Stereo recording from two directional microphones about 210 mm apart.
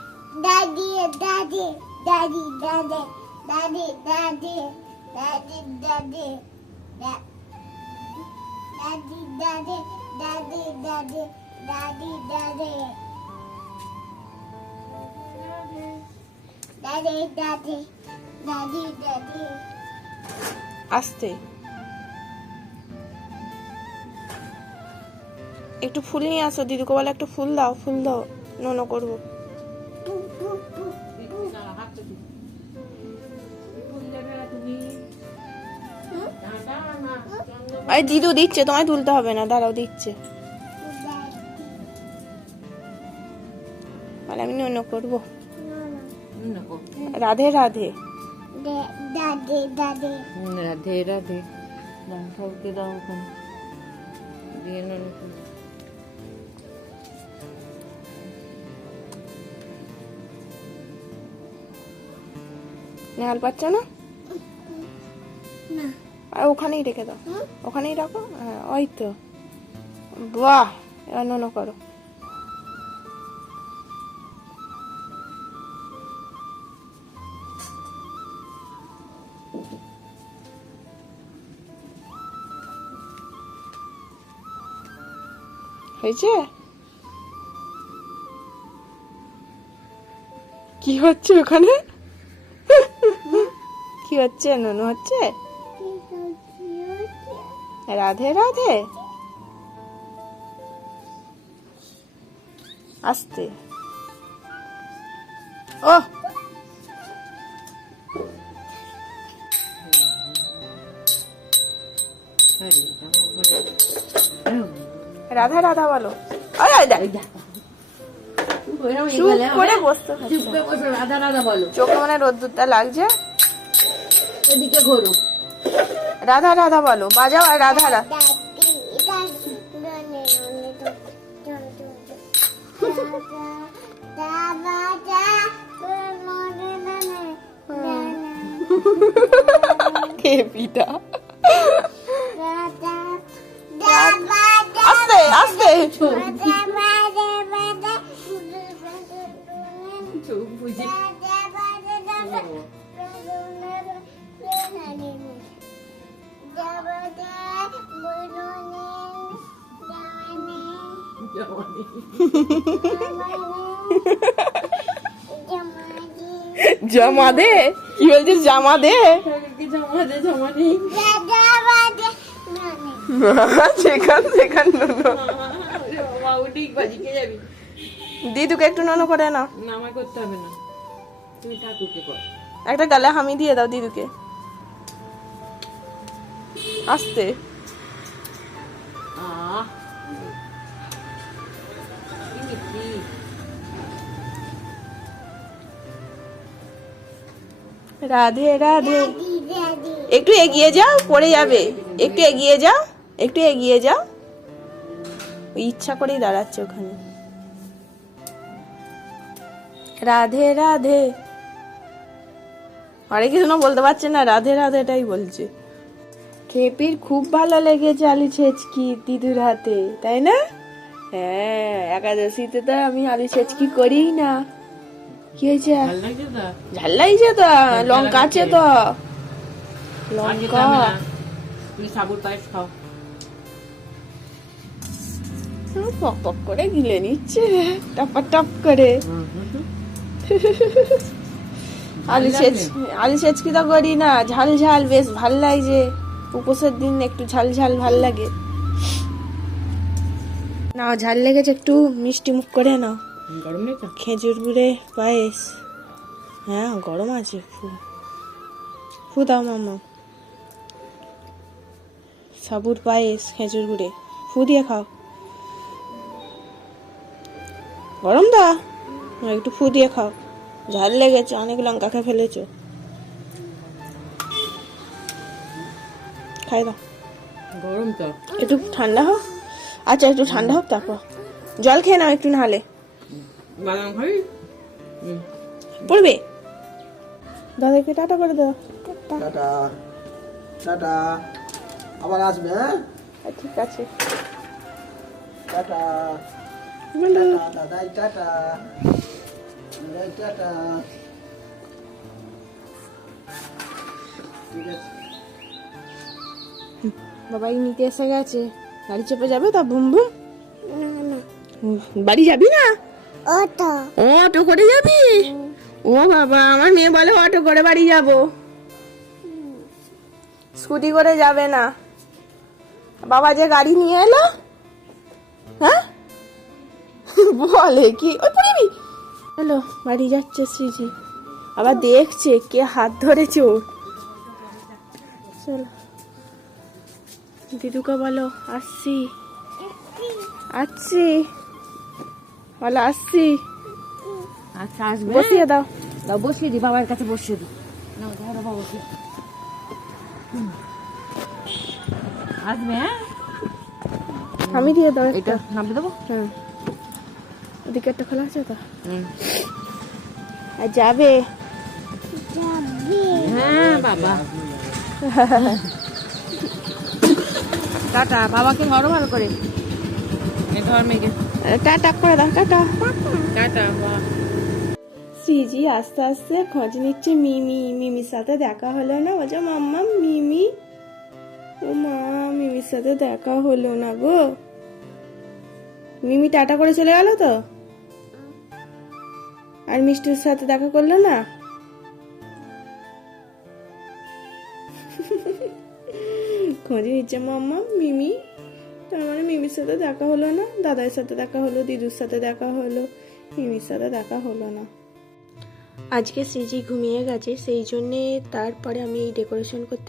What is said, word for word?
Daddy, daddy, daddy, daddy, daddy, daddy, daddy, daddy, daddy, daddy, daddy, daddy, daddy, daddy, daddy, daddy, daddy, daddy. আস্তে একটু ফুল নিয়ে আসো, দিদিকে বলে একটু ফুল দাও, ফুল দাও, ননো করবো। আরে দিদু দিচ্ছে, তোমায় তুলতে হবে না, দাঁড়াও দিচ্ছে। আমি ননো করবো। রাধে রাধে রাধে রাধে রাধে রাধে ঠাকুরকে দাও ওখানে দিয়ে ননো। নেহাল পাচ্ছ না? আর ওখানেই রেখে দাও, ওখানেই রাখো। হ্যাঁ ওই তো, বাহ, এবার ননো করো। হয়েছে? কি হচ্ছে ওখানে? কি হচ্ছে? ননু হচ্ছে? রাধে রাধে আস্তে। ও রাধা রাধা বলো। চোখে মানে রোদ্দুরটা লাগছে। এদিকে ঘোরো, রাধা রাধা বলো, বাজাও আর রাধা রাধা। কে পিতা? আস্তে আস্তে জমা দে। কি বলছিস? জমা দে, জমা দে, জমা নেই। সেখান সেখান দিদুকে একটু ননো করে নাও। না আমায় করতে হবে না, তুমি ঠাকুরকে কর। একটা গালে হামি দিয়ে দাও দিদুকে। আস্তে। আহ রাধে রাধে। একটু এগিয়ে যাও, পড়ে যাবে। একটু এগিয়ে যাও, একটু এগিয়ে যাও। ইচ্ছা করেই দাঁড়াচ্ছে ওখানে। রাধে রাধে। হরে কৃষ্ণ বলতে পারছে না, রাধে রাধেটাই বলছে। খেপির খুব ভালো লেগেছে আলু ছেচকি দিদুর হাতে, তাই না? হ্যাঁ, একাদশীতে তো আমি আলু ছেচকি করি না। কি হয়েছে? ঝাল লাগছে তো, লঙ্কা আছে তো, লঙ্কা। সাবুর পায়েস খাও। পক পক করে গিলে নিচ্ছে টপ টপ করে। আলু ছেচ আলু ছেচকি তো করি না, ঝাল ঝাল বেশ ভাল লাগছে। উপোসের দিন একটু ঝাল ঝাল ভাল লাগে। না ঝাল লেগেছে, একটু মিষ্টি মুখ করে নাও। খেজুর গুড়ে পায়েস। হ্যাঁ গরম আছে। ফু ফু দাও মামা। সাবুর পায়েস খেজুর গুড়ে, ফু দিয়ে খাও। গরম দা, একটু ফু দিয়ে খাও। ঝাল লেগেছে, অনেক লঙ্কা খেয়ে ফেলেছো। খাই দাও। গরম তো, একটু ঠান্ডা হোক। আচ্ছা একটু ঠান্ডা হোক, তারপর জল খেয়ে নাও একটু, নাহলে পড়বে। দাদাকে টাটা করে দাও। টাটা টাটা, আবার আসবে। হ্যাঁ ঠিক আছে, টাটা দাদাই, টাটা দাদাই, টাটা। ঠিক আছে, বাবাই নিতে এসে গেছে। গাড়ি চেপে যাবে তা? Boom boom. বাড়ি যাবি না? অটো অটো করে যাবি? ও বাবা, আমার মেয়ে বলে অটো করে বাড়ি যাব, স্কুটি করে যাবে না। বাবা যে গাড়ি নিয়ে এলো, হ্যাঁ বলে কি ওই পড়িবি। হ্যালো, বাড়ি যাচ্ছে শ্রীজি। আবার দেখছে কে হাত ধরেছে ওর। চলো দিদুকে বলো আসছি, আসছি বলো, আসছি। আচ্ছা আসবে, বসিয়ে দাও। দাও বসিয়ে দি, বাবার কাছে বসিয়ে দি। নাও ধরো বাবা, বসিয়ে আসবে। হ্যাঁ আমি দিয়ে দাও, এটা নামতে দেবো। হ্যাঁ ওদিকে একটা খোলা আছে তো। আর যাবে? হ্যাঁ বাবা। টাটা, বাবাকে ধরো ভালো করে। ধর মেয়েকে, টাটা করে দাও। Tata tata. শ্রীজি আস্তে আস্তে খোঁজ নিচ্ছে মিমি। মিমির সাথে দেখা হলো না। বলছে মাম্মা মিমি। ও মা, মিমির সাথে দেখা হলো না গো। মিমি টাটা করে চলে গেল তো? আর মিষ্টির সাথে দেখা করলো না? খোঁজ নিচ্ছে মাম্মা মিমি। তার মানে মিমির সাথে দেখা হলো না। দাদার সাথে দেখা হলো, দিদুর সাথে দেখা হলো, মিমির সাথে দেখা হলো না। আজকে শ্রীজি ঘুমিয়ে গেছে, সেই জন্যে তারপরে আমি এই ডেকোরেশন করতে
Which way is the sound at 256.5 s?
30° right (ahead or behind).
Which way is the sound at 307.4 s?
15° right (ahead or behind).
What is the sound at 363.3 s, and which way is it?
Speech, 50° left (ahead or behind).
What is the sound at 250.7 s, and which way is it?
A woman's voice, 15° right (ahead or behind).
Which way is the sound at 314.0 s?
55° right (ahead or behind).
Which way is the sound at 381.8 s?
35° left (ahead or behind).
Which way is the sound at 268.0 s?
25° right (ahead or behind).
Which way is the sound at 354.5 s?
20° left (ahead or behind).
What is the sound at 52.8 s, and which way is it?
Speech, centre (ahead or behind).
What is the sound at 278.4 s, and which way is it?
A woman's voice, 25° right (ahead or behind).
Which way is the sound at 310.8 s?
30° right (ahead or behind).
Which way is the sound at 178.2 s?
Centre (ahead or behind).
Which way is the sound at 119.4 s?
10° left (ahead or behind).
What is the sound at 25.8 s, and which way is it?
Speech, centre (ahead or behind).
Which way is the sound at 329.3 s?
20° right (ahead or behind).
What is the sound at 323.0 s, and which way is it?
Speech, 10° left (ahead or behind).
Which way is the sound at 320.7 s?
15° right (ahead or behind).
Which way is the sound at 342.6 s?
5° right (ahead or behind).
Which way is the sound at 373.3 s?
45° right (ahead or behind).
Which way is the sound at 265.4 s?
Centre (ahead or behind).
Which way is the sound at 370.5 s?
55° right (ahead or behind).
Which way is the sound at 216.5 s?
10° left (ahead or behind).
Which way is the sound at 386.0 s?
35° left (ahead or behind).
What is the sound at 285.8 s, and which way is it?
A woman's voice, 30° right (ahead or behind).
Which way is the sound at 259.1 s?
25° right (ahead or behind).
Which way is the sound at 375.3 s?
25° left (ahead or behind).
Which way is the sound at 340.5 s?
5° right (ahead or behind).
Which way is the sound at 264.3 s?
25° right (ahead or behind).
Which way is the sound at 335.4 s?
15° right (ahead or behind).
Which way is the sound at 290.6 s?
5° right (ahead or behind).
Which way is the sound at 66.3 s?
10° left (ahead or behind).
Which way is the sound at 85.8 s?
5° left (ahead or behind).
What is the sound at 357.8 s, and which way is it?
Speech, 40° left (ahead or behind).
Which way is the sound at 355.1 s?
10° right (ahead or behind).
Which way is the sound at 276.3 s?
30° right (ahead or behind).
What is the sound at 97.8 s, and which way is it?
A woman's voice, 10° left (ahead or behind).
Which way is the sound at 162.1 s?
Centre (ahead or behind).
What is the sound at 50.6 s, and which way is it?
Speech, 40° left (ahead or behind).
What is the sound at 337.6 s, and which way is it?
Speech, 5° right (ahead or behind).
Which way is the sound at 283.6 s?
25° right (ahead or behind).